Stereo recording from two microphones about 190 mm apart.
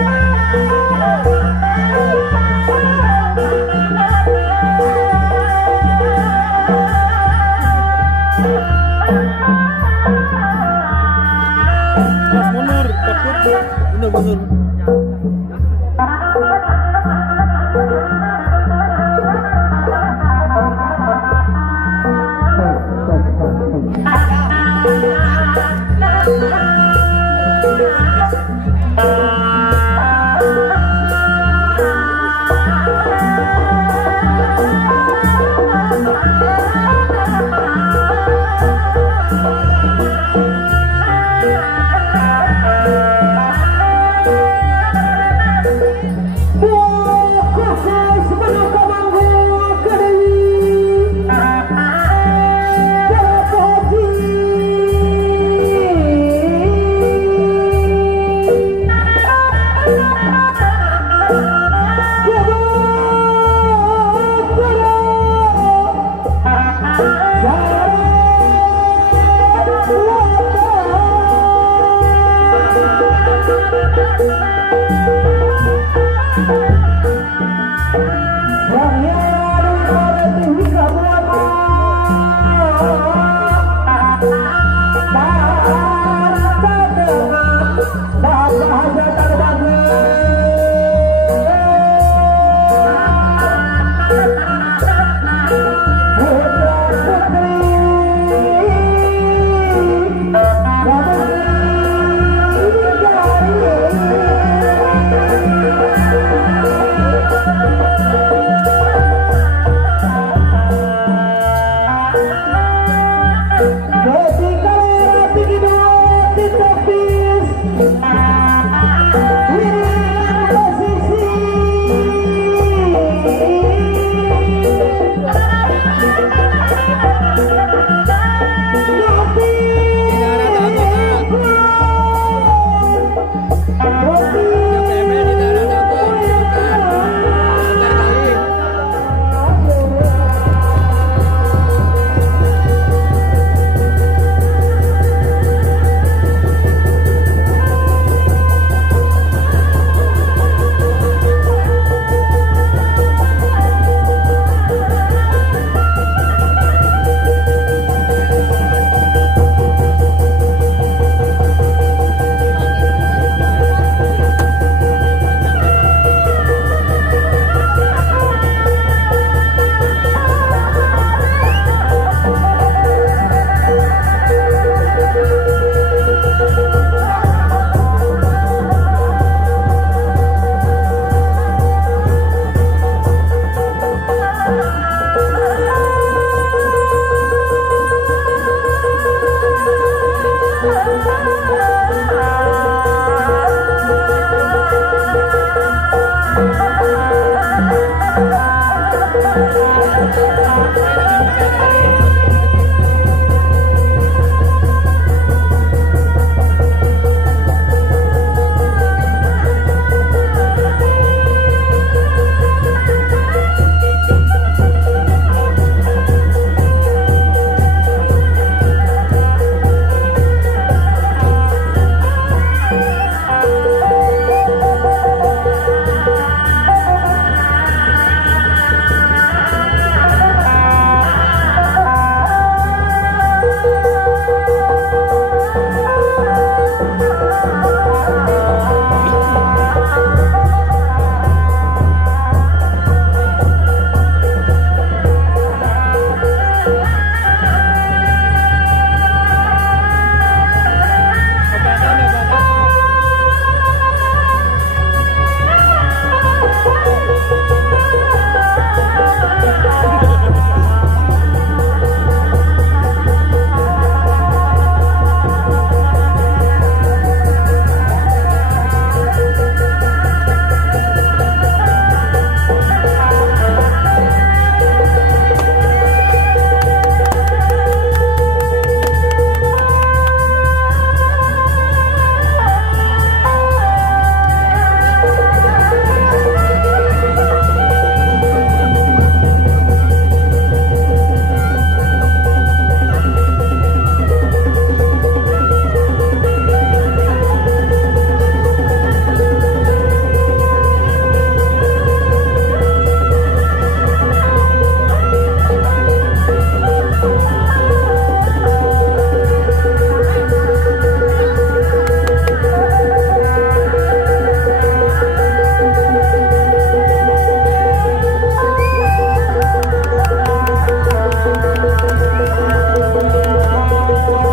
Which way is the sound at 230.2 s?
50° right (ahead or behind).